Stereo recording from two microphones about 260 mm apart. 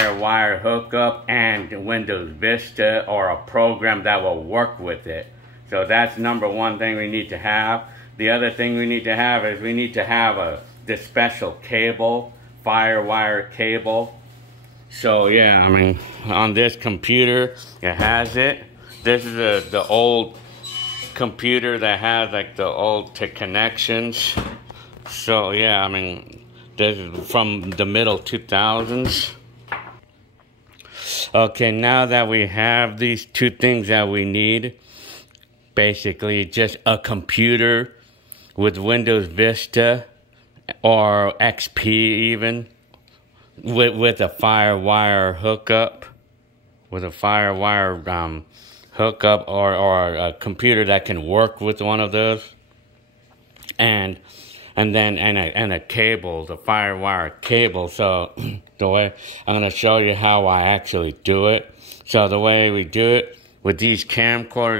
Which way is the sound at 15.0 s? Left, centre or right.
Right.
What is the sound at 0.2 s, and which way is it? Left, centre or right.
Speech, centre.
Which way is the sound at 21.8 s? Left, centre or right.
Centre.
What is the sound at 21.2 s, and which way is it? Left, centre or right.
Speech, centre.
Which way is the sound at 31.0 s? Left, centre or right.
Right.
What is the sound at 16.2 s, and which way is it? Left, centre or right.
Speech, centre.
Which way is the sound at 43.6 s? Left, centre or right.
Right.